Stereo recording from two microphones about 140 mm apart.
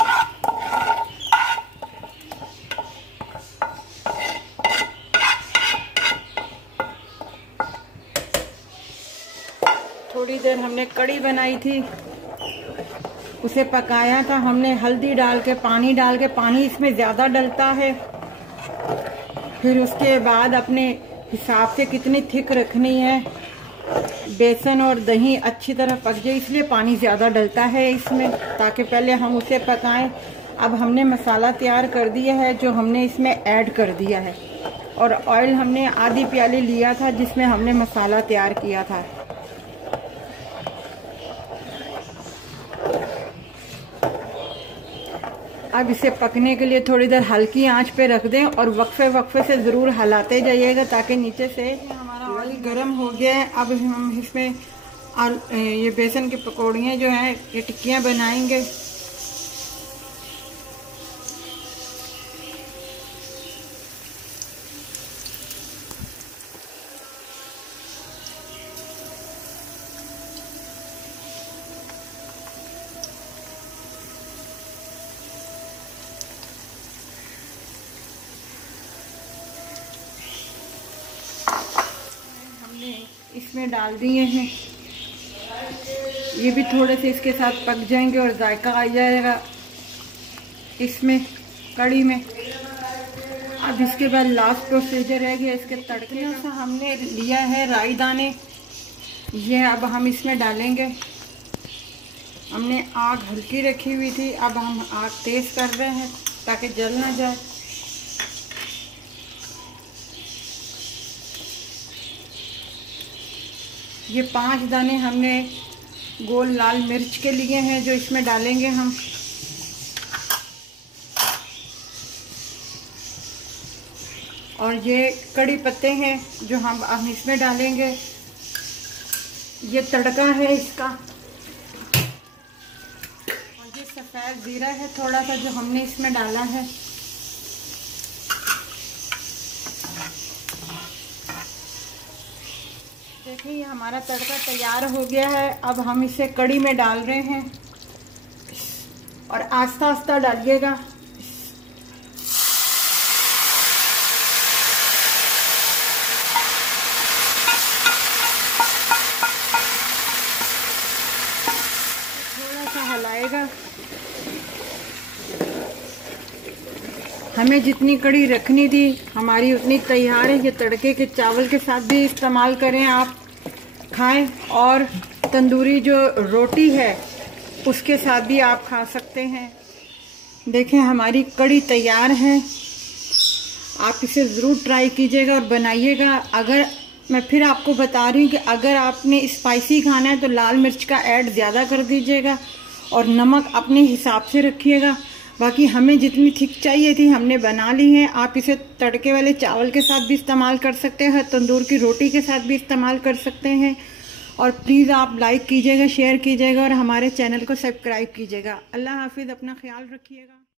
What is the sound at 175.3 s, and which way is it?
Speech, 65° right (ahead or behind).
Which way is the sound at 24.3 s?
55° right (ahead or behind).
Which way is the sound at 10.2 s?
40° right (ahead or behind).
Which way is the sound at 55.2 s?
50° right (ahead or behind).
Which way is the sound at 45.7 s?
70° right (ahead or behind).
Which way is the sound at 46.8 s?
70° right (ahead or behind).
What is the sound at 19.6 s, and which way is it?
A woman's voice, 55° right (ahead or behind).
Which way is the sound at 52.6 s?
50° right (ahead or behind).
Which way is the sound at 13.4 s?
55° right (ahead or behind).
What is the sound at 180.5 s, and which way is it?
A woman's voice, 60° right (ahead or behind).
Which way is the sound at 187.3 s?
60° right (ahead or behind).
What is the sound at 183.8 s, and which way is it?
Speech, 50° right (ahead or behind).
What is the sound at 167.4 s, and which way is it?
Speech, 75° right (ahead or behind).